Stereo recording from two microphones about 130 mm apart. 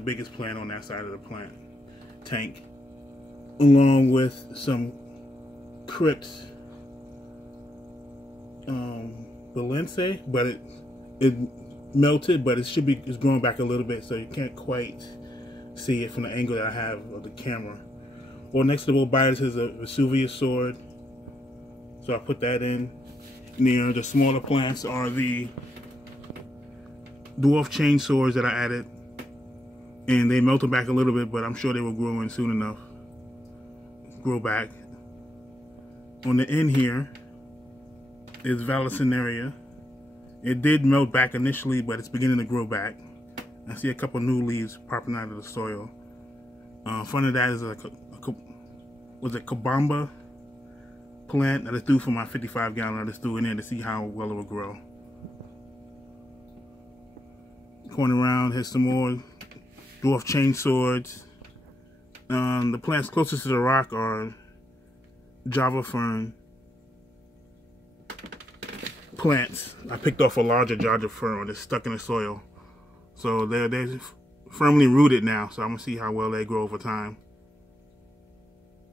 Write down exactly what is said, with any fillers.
biggest plant on that side of the plant tank, along with some Crypt um, Balense, but it it melted, but it should be it's growing back a little bit, so you can't quite see it from the angle that I have of the camera. Well, next to the Bobitis is a Vesuvius sword, so I put that in. Near the smaller plants are the dwarf chain swords that I added, and they melted back a little bit, but I'm sure they will grow in soon enough. Grow back. On the end here is Vallisneria. It did melt back initially, but it's beginning to grow back. I see a couple new leaves popping out of the soil. Uh, in front of that is a, a, a was it Kabamba plant that I threw for my fifty-five gallon. I just threw in there to see how well it will grow. Going around, here's some more dwarf chain swords. Um, the plants closest to the rock are Java fern plants. I picked off a larger Java fern that's stuck in the soil, so they're they're firmly rooted now. So I'm gonna see how well they grow over time.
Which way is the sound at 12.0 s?
40° left (ahead or behind).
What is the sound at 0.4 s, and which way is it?
Speech, 40° left (ahead or behind).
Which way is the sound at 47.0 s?
30° left (ahead or behind).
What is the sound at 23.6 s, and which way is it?
Speech, 65° left (ahead or behind).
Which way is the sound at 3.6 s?
55° left (ahead or behind).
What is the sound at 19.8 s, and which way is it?
Speech, 50° left (ahead or behind).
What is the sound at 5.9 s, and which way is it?
Speech, 40° left (ahead or behind).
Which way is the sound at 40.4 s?
15° left (ahead or behind).